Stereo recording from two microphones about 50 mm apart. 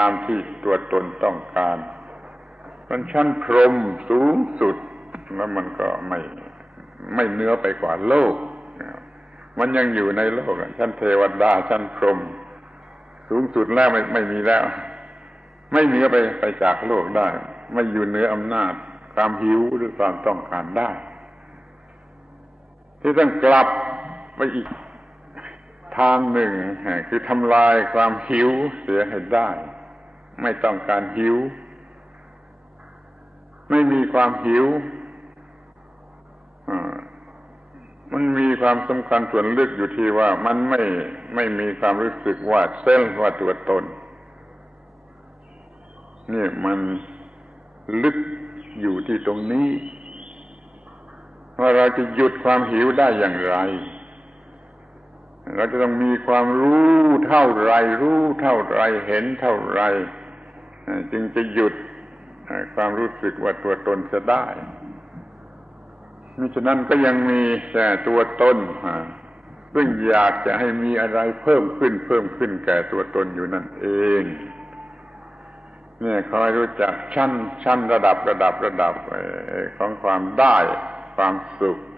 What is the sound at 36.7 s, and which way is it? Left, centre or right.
Fart, centre.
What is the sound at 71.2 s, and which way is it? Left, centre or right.
A man's voice, centre.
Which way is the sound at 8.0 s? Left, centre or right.
Centre.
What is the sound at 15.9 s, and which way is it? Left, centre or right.
A man's voice, centre.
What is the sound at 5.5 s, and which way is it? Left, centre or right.
A man's voice, centre.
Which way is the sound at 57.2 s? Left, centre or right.
Centre.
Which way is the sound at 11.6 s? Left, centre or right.
Centre.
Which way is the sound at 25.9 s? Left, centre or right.
Centre.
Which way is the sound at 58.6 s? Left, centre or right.
Right.